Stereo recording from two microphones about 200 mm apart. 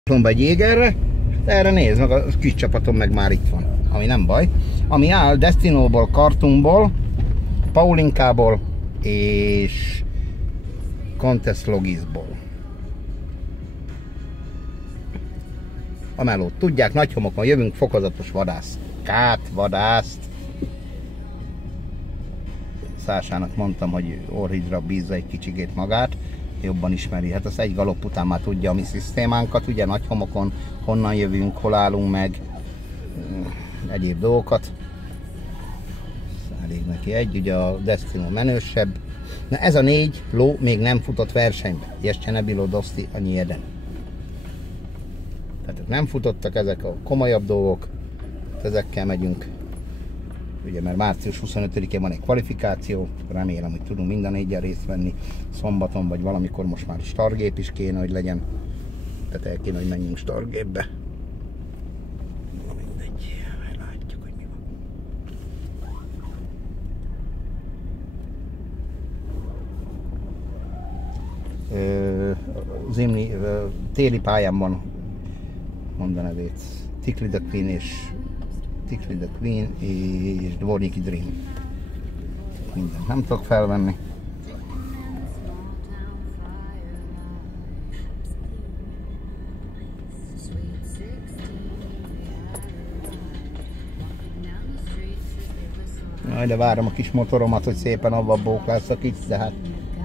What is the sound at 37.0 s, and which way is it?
Speech, 30° left (ahead or behind).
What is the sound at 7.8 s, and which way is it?
Speech, 15° left (ahead or behind).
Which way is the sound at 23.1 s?
10° right (ahead or behind).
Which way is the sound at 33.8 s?
30° left (ahead or behind).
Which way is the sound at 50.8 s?
25° right (ahead or behind).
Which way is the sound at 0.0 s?
15° right (ahead or behind).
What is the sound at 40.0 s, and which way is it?
Speech, 25° left (ahead or behind).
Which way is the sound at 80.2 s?
20° right (ahead or behind).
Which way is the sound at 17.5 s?
Centre (ahead or behind).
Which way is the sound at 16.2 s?
15° left (ahead or behind).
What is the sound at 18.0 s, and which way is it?
Speech, 20° right (ahead or behind).